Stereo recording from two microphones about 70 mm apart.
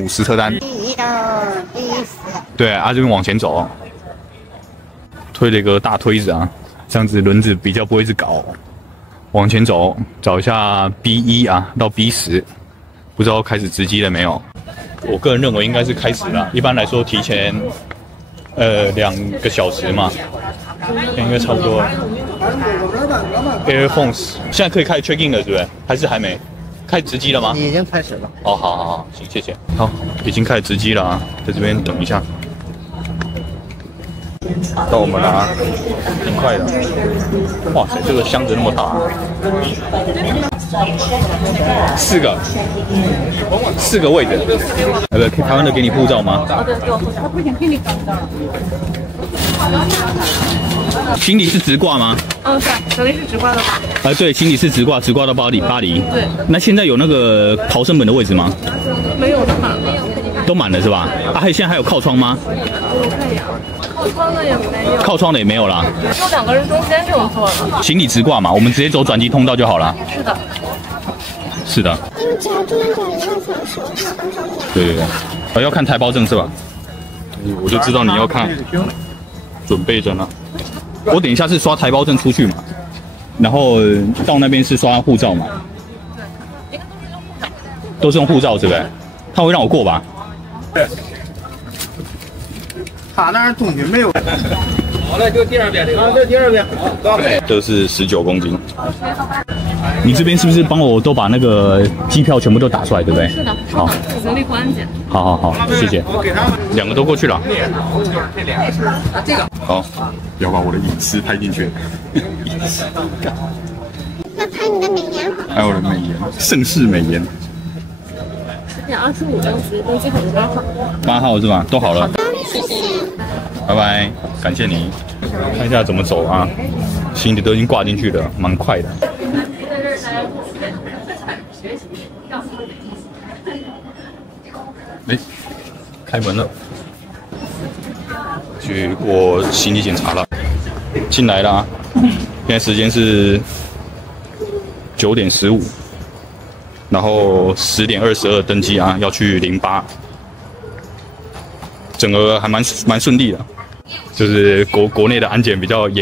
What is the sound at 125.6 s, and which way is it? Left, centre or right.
Speech, centre.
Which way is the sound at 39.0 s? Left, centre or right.
Left.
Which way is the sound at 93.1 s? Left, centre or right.
Left.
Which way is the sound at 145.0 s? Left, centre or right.
Right.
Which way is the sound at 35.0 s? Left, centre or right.
Right.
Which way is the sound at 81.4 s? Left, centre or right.
Left.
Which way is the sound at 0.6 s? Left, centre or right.
Right.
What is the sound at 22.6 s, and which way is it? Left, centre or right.
Speech, left.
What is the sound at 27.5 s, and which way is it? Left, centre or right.
Speech, right.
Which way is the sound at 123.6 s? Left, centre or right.
Centre.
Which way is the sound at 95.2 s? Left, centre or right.
Centre.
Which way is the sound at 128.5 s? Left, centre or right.
Left.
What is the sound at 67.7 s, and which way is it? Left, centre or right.
Speech, centre.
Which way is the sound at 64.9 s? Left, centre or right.
Centre.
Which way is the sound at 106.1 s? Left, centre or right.
Centre.